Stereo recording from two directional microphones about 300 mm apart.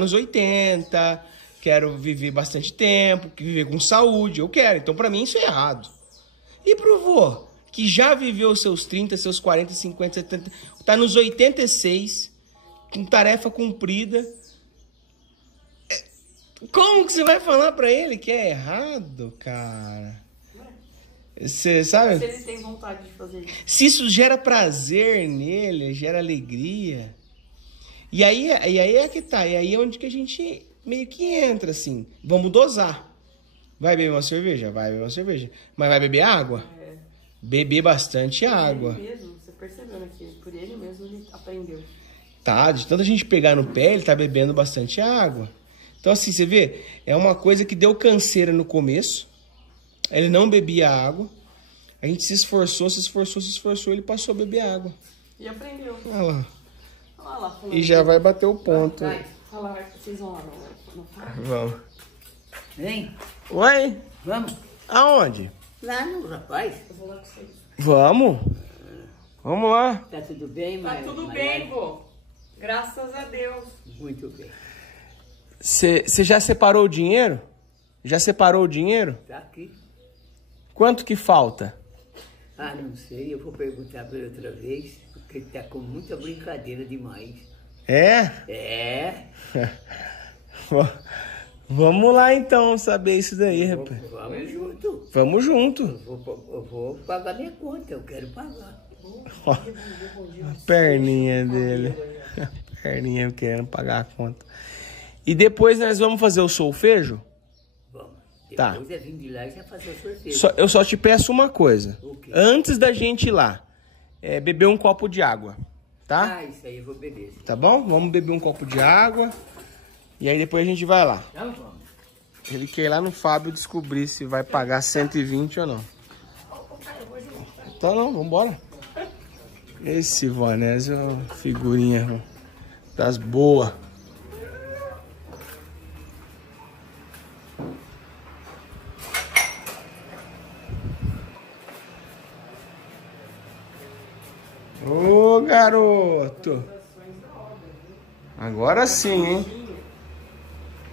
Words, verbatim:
anos oitenta, quero viver bastante tempo, viver com saúde, eu quero. Então, pra mim, isso é errado. E pro vô, que já viveu seus trinta, seus quarenta, cinquenta, setenta, tá nos oitenta e seis, com tarefa cumprida. Como que você vai falar pra ele que é errado, cara? Você sabe? Se ele tem vontade de fazer isso. Se isso gera prazer nele, gera alegria. E aí, e aí é que tá. E aí é onde que a gente meio que entra, assim. Vamos dosar. Vai beber uma cerveja? Vai beber uma cerveja. Mas vai beber água? É. Beber bastante água. Ele mesmo, você percebeu, né? Que por ele mesmo ele aprendeu. Tá, de tanta gente pegar no pé, ele tá bebendo bastante água. Então, assim, você vê, é uma coisa que deu canseira no começo. Ele não bebia água. A gente se esforçou, se esforçou, se esforçou, ele passou a beber água. E aprendeu. Olha lá. Olha lá, e já vai bater o ponto. Vai, vai lá, vocês vão lá. Não, não. Vamos. Vem. Oi? Vamos. Aonde? Lá no rapaz. Eu vou lá com vocês. Vamos. Vamos lá. Tá tudo bem, mãe? Tá tudo bem, vô. Graças a Deus. Muito bem. Você já separou o dinheiro? Já separou o dinheiro? Tá aqui. Quanto que falta? Ah, não sei. Eu vou perguntar pela outra vez, porque ele tá com muita brincadeira demais. É? É. Vamos lá, então, saber isso daí, vou, rapaz. Vamos junto. Vamos junto. Eu vou, eu vou pagar minha conta. Eu quero pagar. Ó, a perninha dele. A perninha querendo pagar a conta. E depois nós vamos fazer o solfejo? Vamos. Tá. Depois é vir de lá e já fazer o solfejo. Só, eu só te peço uma coisa. Okay. Antes da gente ir lá, é beber um copo de água, tá? Ah, isso aí eu vou beber. Tá bom? Vamos beber um copo de água. E aí depois a gente vai lá. Não, vamos. Ele quer ir lá no Fábio descobrir se vai pagar cento e vinte ou não. Então não, vambora. Esse Vonésio é uma figurinha das boas. Ô, garoto! Agora sim, hein?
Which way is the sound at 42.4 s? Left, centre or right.
Right.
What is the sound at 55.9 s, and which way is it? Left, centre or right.
A man's voice, right.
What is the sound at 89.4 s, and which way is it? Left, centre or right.
Gasp, left.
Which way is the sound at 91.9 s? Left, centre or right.
Left.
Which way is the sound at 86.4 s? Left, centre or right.
Centre.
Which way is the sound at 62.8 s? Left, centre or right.
Centre.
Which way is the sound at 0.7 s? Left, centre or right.
Right.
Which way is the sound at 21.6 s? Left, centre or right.
Right.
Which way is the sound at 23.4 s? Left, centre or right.
Right.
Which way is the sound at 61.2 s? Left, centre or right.
Centre.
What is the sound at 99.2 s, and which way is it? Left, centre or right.
Speech, left.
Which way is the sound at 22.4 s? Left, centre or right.
Centre.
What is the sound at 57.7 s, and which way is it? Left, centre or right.
A man's voice, right.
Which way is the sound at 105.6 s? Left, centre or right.
Left.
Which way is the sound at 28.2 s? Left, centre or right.
Right.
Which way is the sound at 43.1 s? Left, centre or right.
Right.